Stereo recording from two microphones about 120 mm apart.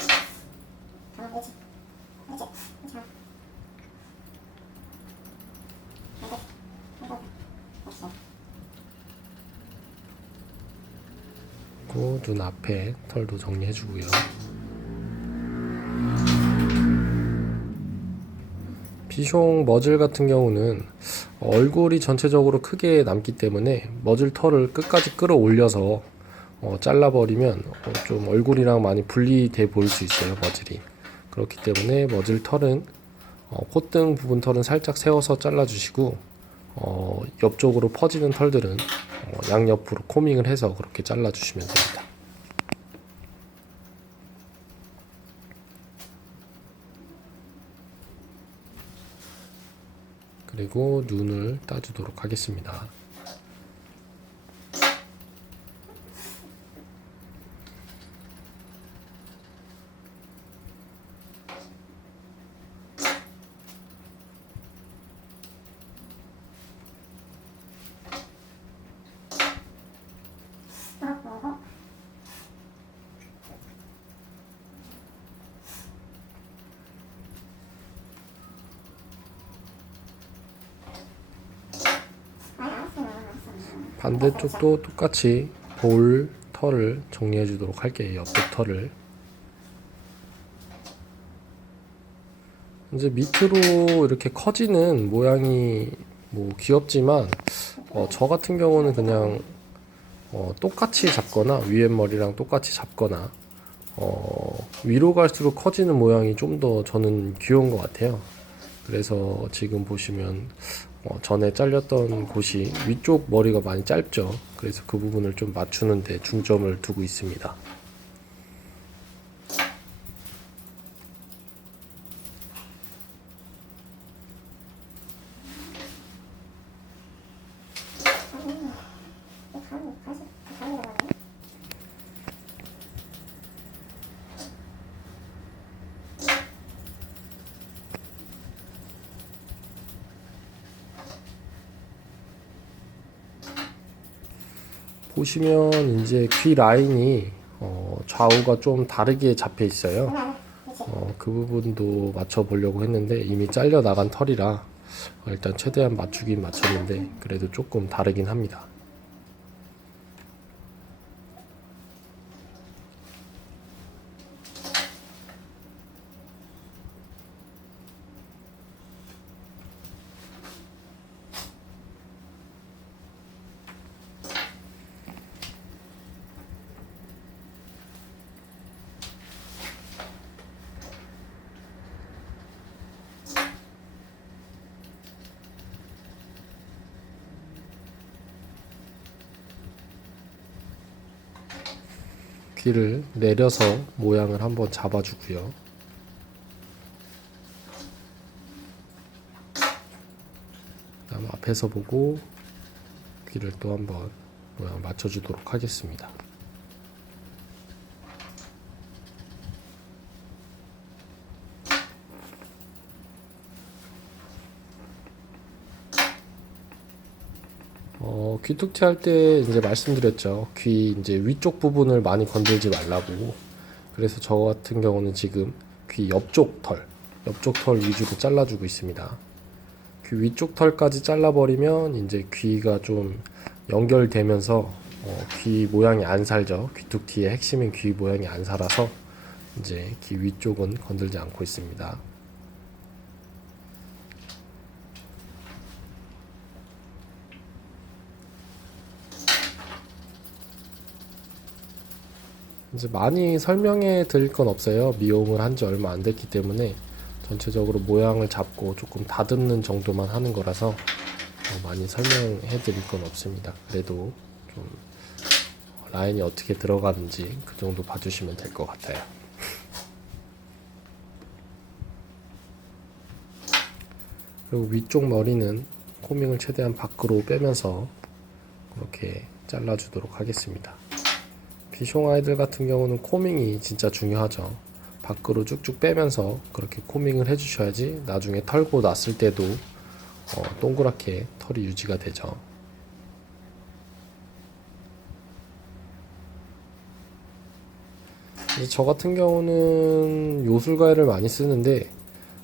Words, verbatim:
tamam geç. Geç. Geç ha. Hadi. Hadi. Hadi. 그 눈 앞에 털도 정리해주고요. 비숑 머즐 같은 경우는 얼굴이 전체적으로 크게 남기 때문에 머즐 털을 끝까지 끌어올려서 어, 잘라버리면 어, 좀 얼굴이랑 많이 분리돼 보일 수 있어요, 머즐이. 그렇기 때문에 머즐 털은 어, 콧등 부분 털은 살짝 세워서 잘라주시고 어, 옆쪽으로 퍼지는 털들은 어, 양옆으로 코밍을 해서 그렇게 잘라주시면 됩니다. 그리고 눈을 따주도록 하겠습니다. 반대쪽도 똑같이 볼 털을 정리해 주도록 할게요. 옆쪽 털을. 이제 밑으로 이렇게 커지는 모양이 뭐 귀엽지만 어, 저 같은 경우는 그냥 어, 똑같이 잡거나 위에 머리랑 똑같이 잡거나 어, 위로 갈수록 커지는 모양이 좀 더 저는 귀여운 것 같아요. 그래서 지금 보시면 어, 전에 잘렸던 곳이 위쪽 머리가 많이 짧죠. 그래서 그 부분을 좀 맞추는 데 중점을 두고 있습니다. 보시면 이제 귀 라인이 어, 좌우가 좀 다르게 잡혀 있어요. 어, 그 부분도 맞춰 보려고 했는데 이미 잘려 나간 털이라 일단 최대한 맞추긴 맞췄는데 그래도 조금 다르긴 합니다. 귀를 내려서 모양을 한번 잡아주고요. 그다음 앞에서 보고 귀를 또 한번 모양 맞춰주도록 하겠습니다. 어, 귀툭튀 할 때 이제 말씀드렸죠. 귀 이제 위쪽 부분을 많이 건들지 말라고. 그래서 저 같은 경우는 지금 귀 옆쪽 털, 옆쪽 털 위주로 잘라주고 있습니다. 귀 위쪽 털까지 잘라버리면 이제 귀가 좀 연결되면서 어, 귀 모양이 안 살죠. 귀툭튀의 핵심인 귀 모양이 안 살아서 이제 귀 위쪽은 건들지 않고 있습니다. 이제 많이 설명해 드릴 건 없어요. 미용을 한 지 얼마 안 됐기 때문에 전체적으로 모양을 잡고 조금 다듬는 정도만 하는 거라서 어 많이 설명해 드릴 건 없습니다. 그래도 좀 라인이 어떻게 들어가는지 그 정도 봐주시면 될 것 같아요. 그리고 위쪽 머리는 코밍을 최대한 밖으로 빼면서 그렇게 잘라주도록 하겠습니다. 귀숑 아이들 같은 경우는 코밍이 진짜 중요하죠. 밖으로 쭉쭉 빼면서 그렇게 코밍을 해주셔야지 나중에 털고 났을 때도 어, 동그랗게 털이 유지가 되죠. 저 같은 경우는 요술가위를 많이 쓰는데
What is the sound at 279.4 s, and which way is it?
Speech, 25° right (ahead or behind).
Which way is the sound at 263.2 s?
30° right (ahead or behind).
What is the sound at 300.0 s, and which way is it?
Speech, 15° right (ahead or behind).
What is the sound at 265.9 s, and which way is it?
Speech, 40° right (ahead or behind).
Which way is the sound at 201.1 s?
30° right (ahead or behind).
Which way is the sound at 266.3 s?
25° right (ahead or behind).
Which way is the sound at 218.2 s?
35° right (ahead or behind).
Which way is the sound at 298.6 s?
30° right (ahead or behind).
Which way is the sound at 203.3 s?
25° right (ahead or behind).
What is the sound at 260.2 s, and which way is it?
Speech, 25° right (ahead or behind).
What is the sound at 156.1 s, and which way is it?
Speech, 20° right (ahead or behind).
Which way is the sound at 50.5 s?
30° right (ahead or behind).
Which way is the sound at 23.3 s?
25° right (ahead or behind).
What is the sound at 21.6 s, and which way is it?
Speech, 25° right (ahead or behind).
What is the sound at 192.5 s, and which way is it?
Speech, 30° right (ahead or behind).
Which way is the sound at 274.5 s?
25° right (ahead or behind).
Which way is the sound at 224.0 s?
30° right (ahead or behind).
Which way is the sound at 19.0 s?
25° right (ahead or behind).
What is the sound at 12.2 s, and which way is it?
Speech, 25° right (ahead or behind).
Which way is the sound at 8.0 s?
25° left (ahead or behind).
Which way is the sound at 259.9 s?
40° right (ahead or behind).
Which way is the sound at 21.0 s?
25° right (ahead or behind).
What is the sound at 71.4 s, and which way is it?
Brass instrument, centre (ahead or behind).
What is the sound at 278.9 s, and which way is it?
Speech, 25° right (ahead or behind).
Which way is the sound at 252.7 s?
30° right (ahead or behind).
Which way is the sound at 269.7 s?
20° left (ahead or behind).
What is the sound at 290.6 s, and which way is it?
Speech, 30° right (ahead or behind).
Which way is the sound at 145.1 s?
25° right (ahead or behind).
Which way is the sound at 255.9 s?
35° right (ahead or behind).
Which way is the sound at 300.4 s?
30° right (ahead or behind).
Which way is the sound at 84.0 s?
20° right (ahead or behind).